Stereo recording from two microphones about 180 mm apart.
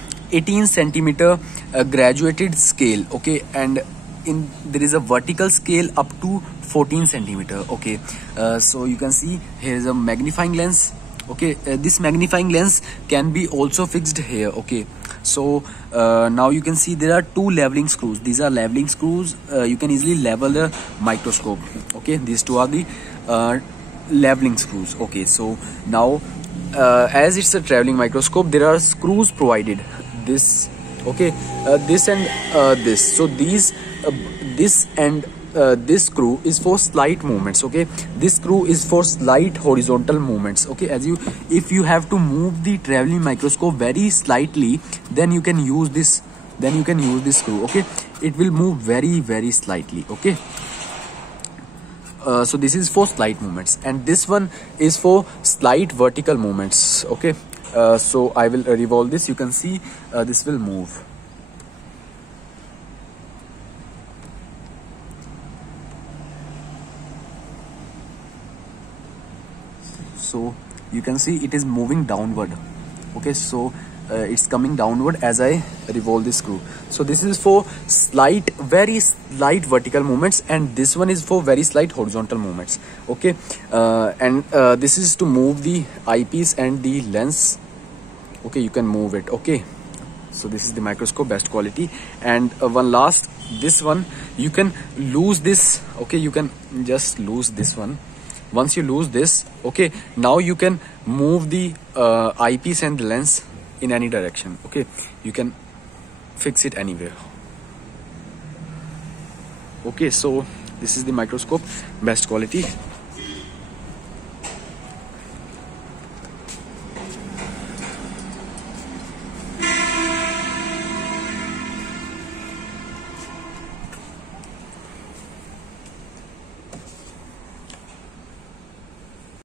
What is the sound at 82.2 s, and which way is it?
Speech, 10° left (ahead or behind).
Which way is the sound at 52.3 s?
5° left (ahead or behind).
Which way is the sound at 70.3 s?
10° left (ahead or behind).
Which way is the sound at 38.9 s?
20° left (ahead or behind).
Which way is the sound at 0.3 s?
Centre (ahead or behind).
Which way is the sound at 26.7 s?
Centre (ahead or behind).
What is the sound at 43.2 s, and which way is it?
Speech, 5° left (ahead or behind).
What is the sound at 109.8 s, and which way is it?
Speech, 5° left (ahead or behind).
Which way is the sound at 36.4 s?
30° left (ahead or behind).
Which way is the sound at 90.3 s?
10° left (ahead or behind).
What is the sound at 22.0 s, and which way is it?
Speech, centre (ahead or behind).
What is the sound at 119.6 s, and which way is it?
Train, 70° left (ahead or behind).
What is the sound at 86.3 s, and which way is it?
Speech, centre (ahead or behind).